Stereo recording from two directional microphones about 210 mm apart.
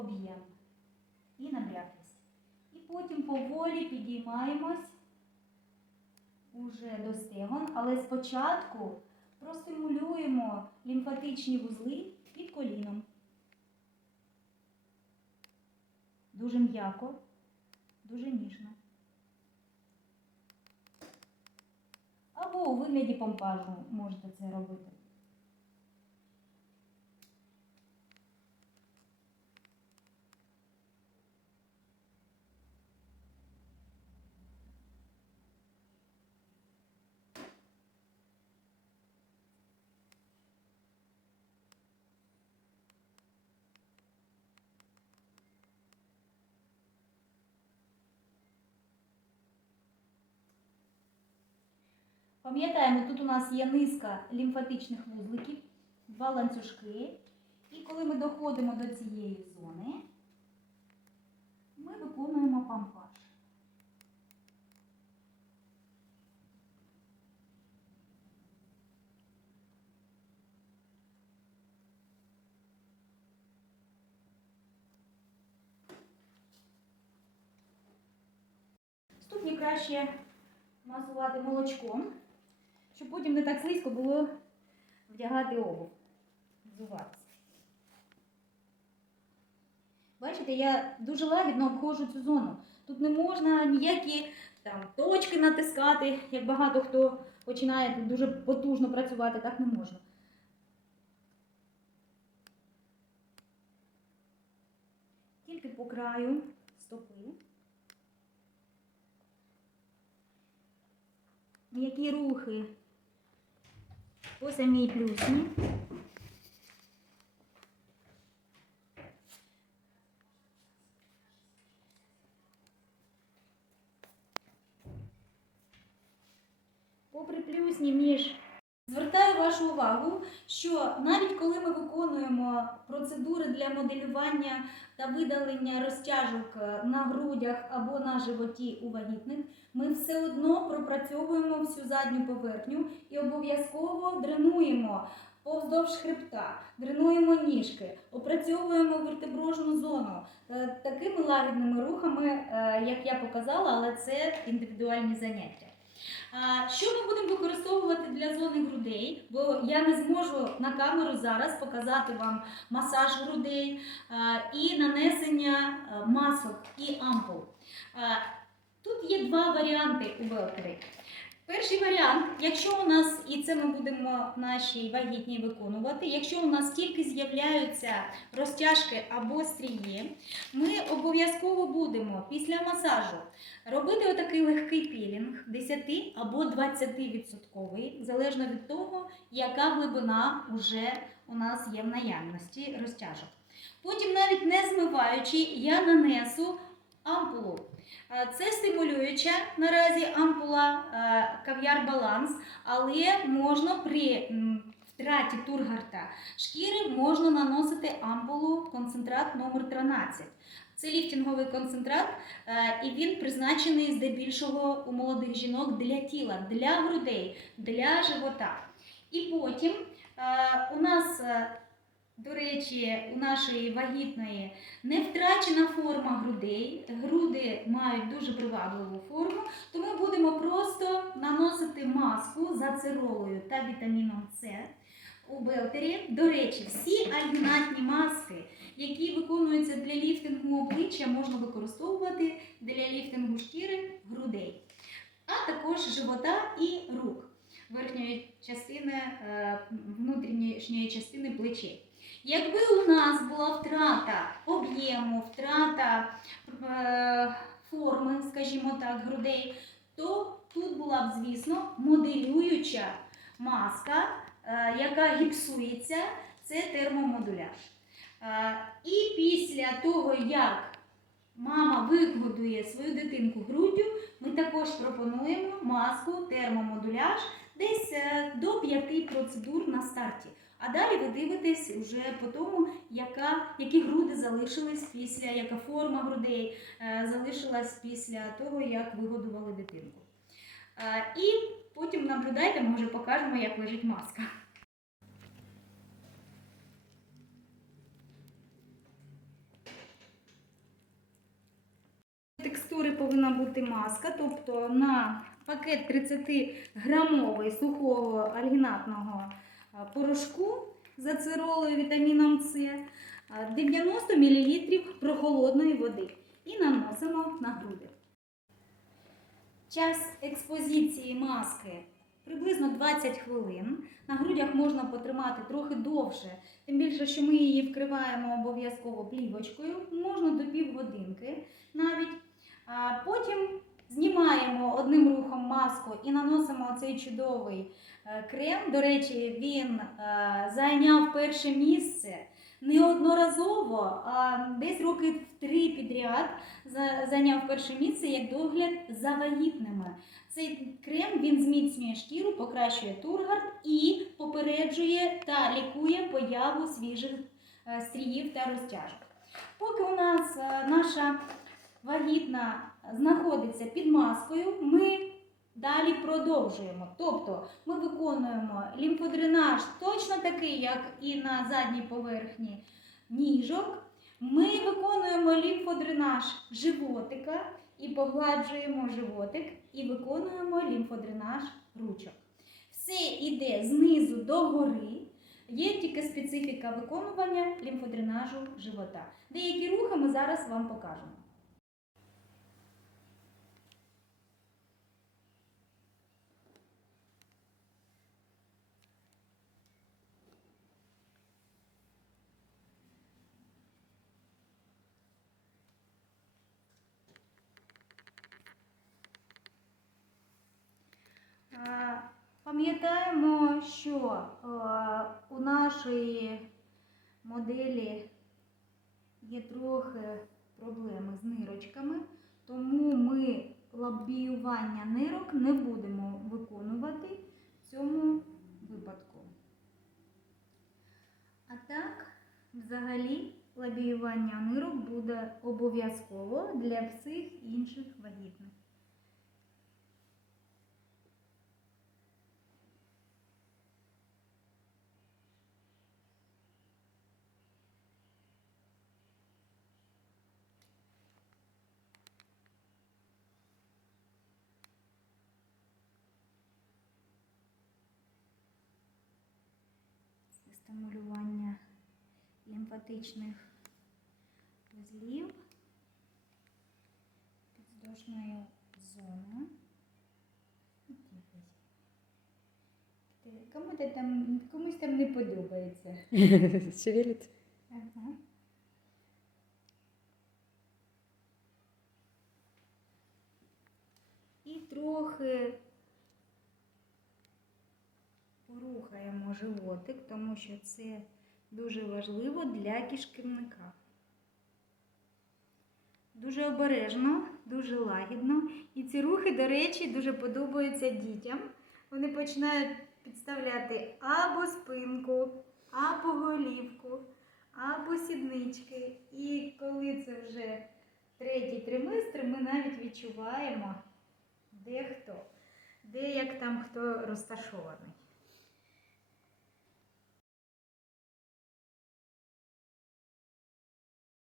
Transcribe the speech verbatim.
об'єм і набряклість. І потім поволі підіймаємось уже до стегон, але спочатку простимулюємо лімфатичні вузли під коліном. Дуже м'яко, дуже ніжно. Або у вигляді помпажу можете це робити. Пам'ятаємо, тут у нас є низка лімфатичних вузликів, два ланцюжки. І коли ми доходимо до цієї зони, ми виконуємо помпаж. Ступні краще масувати молочком, щоб потім не так слизько було вдягати обув, взуватися. Бачите, я дуже лагідно обходжу цю зону. Тут не можна ніякі там точки натискати, як багато хто починає тут дуже потужно працювати, так не можна. Тільки по краю стопи. М'які рухи по самій плюсні. Попри плюсні між. Звертаю вашу увагу, що навіть коли ми виконуємо процедури для моделювання та видалення розтяжок на грудях або на животі у вагітних, ми все одно пропрацьовуємо всю задню поверхню і обов'язково дренуємо повздовж хребта, дренуємо ніжки, опрацьовуємо вертеброжну зону такими лагідними рухами, як я показала, але це індивідуальні заняття. Що ми будемо використовувати для зони грудей, бо я не зможу на камеру зараз показати вам масаж грудей і нанесення масок і ампул. Тут є два варіанти у Велкері. Перший варіант, якщо у нас, і це ми будемо нашій вагітній виконувати, якщо у нас тільки з'являються розтяжки або стрії, ми обов'язково будемо після масажу робити отакий легкий пілінг, десять або двадцять відсотків, залежно від того, яка глибина вже у нас є в наявності розтяжок. Потім, навіть не змиваючи, я нанесу ампулу. Це стимулююча наразі ампула Caviar Balance, але можна при втраті тургарта шкіри можна наносити ампулу концентрат номер тринадцять. Це ліфтинговий концентрат, і він призначений здебільшого у молодих жінок для тіла, для грудей, для живота. І потім у нас, до речі, у нашої вагітної не втрачена форма грудей. Груди мають дуже привабливу форму, тому будемо просто наносити маску з ацеролою та вітаміном С у Велкері. До речі, всі альгінатні маски, які виконуються для ліфтингу обличчя, можна використовувати для ліфтингу шкіри, грудей, а також живота і рук, верхньої частини, внутрішньої частини плечей. Якби у нас була втрата об'єму, втрата е, форми, скажімо так, грудей, то тут була б, звісно, моделююча маска, е, яка гіпсується, це термомодуляж. І після того, як мама вигодує свою дитинку груддю, ми також пропонуємо маску термомодуляж десь до п'яти процедур на старті. А далі ви дивитесь вже по тому, яка, які груди залишились після, яка форма грудей е, залишилась після того, як вигодували дитинку. Е, і потім наблюдайте, ми вже покажемо, як лежить маска. Текстури повинна бути маска, тобто на пакет тридцятиграмовий сухого альгінатного порошку з ацеролою вітаміном С, дев'яносто мілілітрів прохолодної води і наносимо на груди. Час експозиції маски приблизно двадцять хвилин. На грудях можна потримати трохи довше, тим більше, що ми її вкриваємо обов'язково плівочкою, можна до півгодинки навіть. А потім знімаємо одним рухом маску і наносимо цей чудовий крем. До речі, він зайняв перше місце не одноразово, а десь роки в три підряд зайняв перше місце як догляд за вагітними. Цей крем, він зміцнює шкіру, покращує тургор і попереджує та лікує появу свіжих стріїв та розтяжок. Поки у нас наша вагітна знаходиться під маскою, ми далі продовжуємо. Тобто ми виконуємо лімфодренаж точно такий, як і на задній поверхні ніжок. Ми виконуємо лімфодренаж животика і погладжуємо животик, і виконуємо лімфодренаж ручок. Все йде знизу до гори. Є тільки специфіка виконування лімфодренажу живота. Деякі рухи ми зараз вам покажемо. Пам'ятаємо, що у нашої моделі є трохи проблеми з нирочками, тому ми лобіювання нирок не будемо виконувати в цьому випадку. А так, взагалі, лобіювання нирок буде обов'язково для всіх інших вагітних. Стимулювання лімфатичних вузлів підвздошної зони. Кому-то там, комусь там не подобається. Шевелить? Ага. І трохи порухаємо животик, тому що це дуже важливо для кишківника. Дуже обережно, дуже лагідно. І ці рухи, до речі, дуже подобаються дітям. Вони починають підставляти або спинку, або голівку, або сіднички. І коли це вже третій триместр, ми навіть відчуваємо, де хто, де як там хто розташований.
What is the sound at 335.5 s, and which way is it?
Speech, 20° left (ahead or behind).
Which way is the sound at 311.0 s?
20° left (ahead or behind).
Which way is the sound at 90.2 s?
15° left (ahead or behind).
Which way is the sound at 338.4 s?
20° left (ahead or behind).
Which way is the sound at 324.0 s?
30° left (ahead or behind).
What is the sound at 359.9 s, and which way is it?
A woman's voice, 20° left (ahead or behind).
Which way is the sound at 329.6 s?
20° left (ahead or behind).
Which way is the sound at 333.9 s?
20° left (ahead or behind).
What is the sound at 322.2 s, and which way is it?
A woman's voice, 35° left (ahead or behind).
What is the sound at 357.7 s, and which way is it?
A woman's voice, 20° left (ahead or behind).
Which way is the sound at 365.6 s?
20° left (ahead or behind).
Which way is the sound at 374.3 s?
20° left (ahead or behind).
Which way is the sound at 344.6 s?
20° left (ahead or behind).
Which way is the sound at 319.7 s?
15° left (ahead or behind).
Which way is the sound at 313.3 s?
20° left (ahead or behind).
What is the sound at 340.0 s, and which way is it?
Speech, 20° left (ahead or behind).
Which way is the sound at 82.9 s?
15° left (ahead or behind).